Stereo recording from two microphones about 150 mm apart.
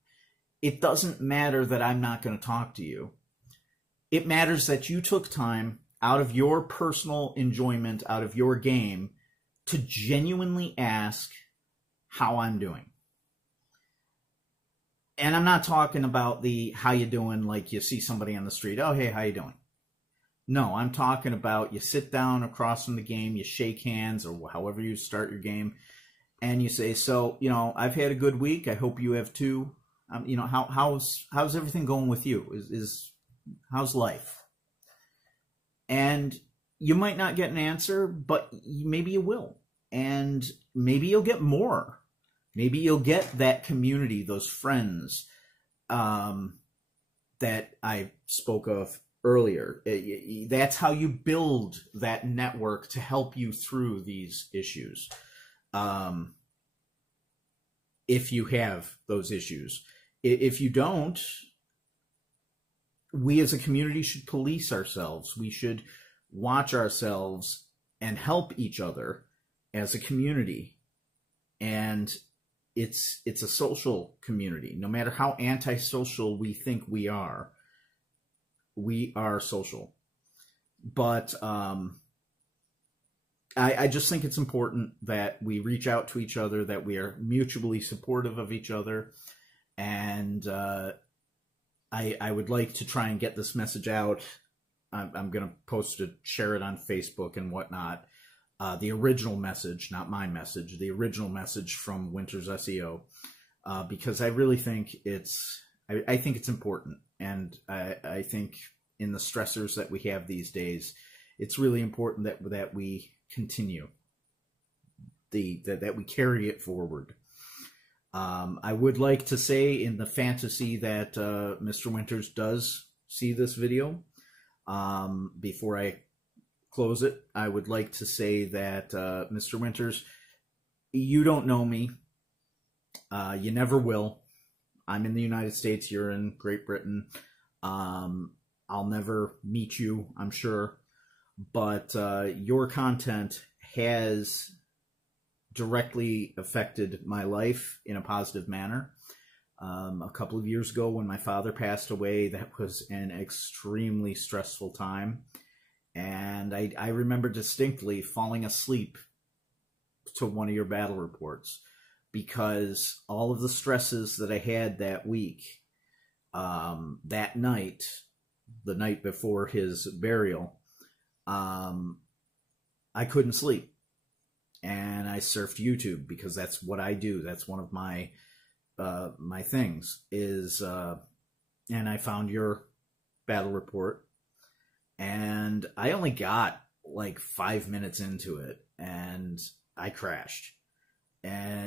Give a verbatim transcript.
It doesn't matter that I'm not going to talk to you. It matters that you took time out of your personal enjoyment, out of your game, to genuinely ask how I'm doing. And I'm not talking about the how you doing like you see somebody on the street. Oh, hey, how you doing? No, I'm talking about you sit down across from the game, you shake hands, or however you start your game, and you say, so, you know, I've had a good week. I hope you have too. Um, you know, how, how's, how's everything going with you? Is, is, how's life? And you might not get an answer, but maybe you will. And maybe you'll get more. Maybe you'll get that community, those friends um, that I spoke of earlier. That's how you build that network to help you through these issues. Um, if you have those issues. If you don't, we as a community should police ourselves. We should watch ourselves and help each other as a community. And it's it's a social community. No matter how antisocial we think we are, we are social. But um, I, I just think it's important that we reach out to each other, that we are mutually supportive of each other. And uh, I, I would like to try and get this message out. I'm, I'm going to post it, share it on Facebook and whatnot. Uh, the original message, not my message, the original message from Winters S E O, uh, because I really think it's, I, I think it's important. And I, I think in the stressors that we have these days, it's really important that, that we continue, the, that, that we carry it forward. Um, I would like to say in the fantasy that uh, Mister Winters does see this video, um, before I close it, I would like to say that, uh, Mister Winters, you don't know me. Uh, you never will. I'm in the United States. You're in Great Britain. Um, I'll never meet you, I'm sure. But uh, your content has directly affected my life in a positive manner. Um, a couple of years ago when my father passed away, that was an extremely stressful time. And I, I remember distinctly falling asleep to one of your battle reports because all of the stresses that I had that week, um, that night, the night before his burial, um, I couldn't sleep. And I surfed YouTube because that's what I do. That's one of my uh, my things is, uh, and I found your battle report. And I only got like five minutes into it and I crashed. And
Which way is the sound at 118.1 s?
10° left (ahead or behind).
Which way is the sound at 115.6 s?
10° left (ahead or behind).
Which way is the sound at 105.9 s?
10° left (ahead or behind).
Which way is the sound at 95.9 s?
10° left (ahead or behind).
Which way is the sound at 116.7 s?
15° left (ahead or behind).